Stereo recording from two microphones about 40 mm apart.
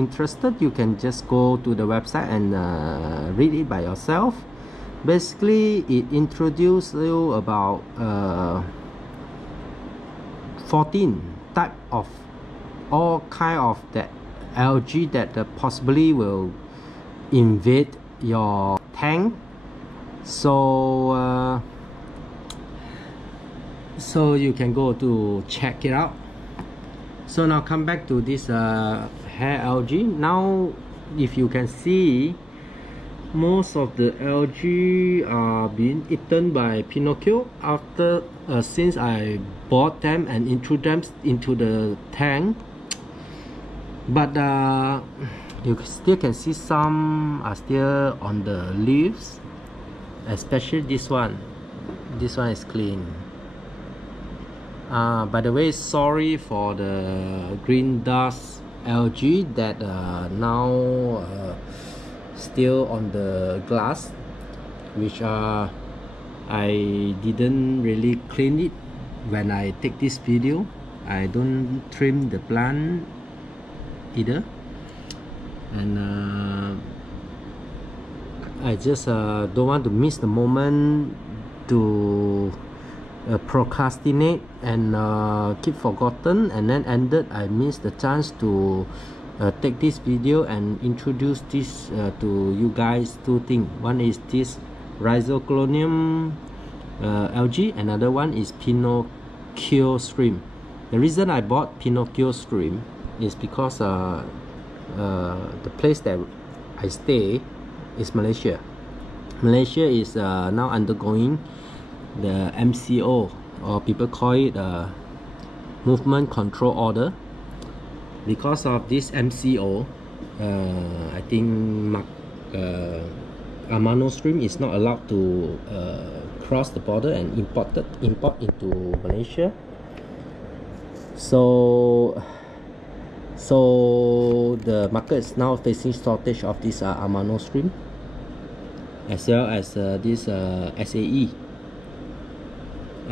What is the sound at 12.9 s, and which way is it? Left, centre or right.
Speech, centre.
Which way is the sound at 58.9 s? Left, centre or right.
Centre.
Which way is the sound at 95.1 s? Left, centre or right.
Centre.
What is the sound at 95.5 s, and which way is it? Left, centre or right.
Speech, centre.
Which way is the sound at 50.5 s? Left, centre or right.
Right.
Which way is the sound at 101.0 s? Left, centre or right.
Centre.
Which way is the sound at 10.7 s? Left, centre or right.
Centre.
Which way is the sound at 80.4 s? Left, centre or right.
Centre.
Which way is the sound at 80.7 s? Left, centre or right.
Centre.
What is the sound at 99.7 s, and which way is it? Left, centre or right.
Speech, right.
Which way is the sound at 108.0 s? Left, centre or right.
Centre.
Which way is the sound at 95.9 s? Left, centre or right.
Right.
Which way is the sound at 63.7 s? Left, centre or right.
Centre.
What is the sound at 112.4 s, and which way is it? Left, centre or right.
Speech, centre.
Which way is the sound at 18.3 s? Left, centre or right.
Centre.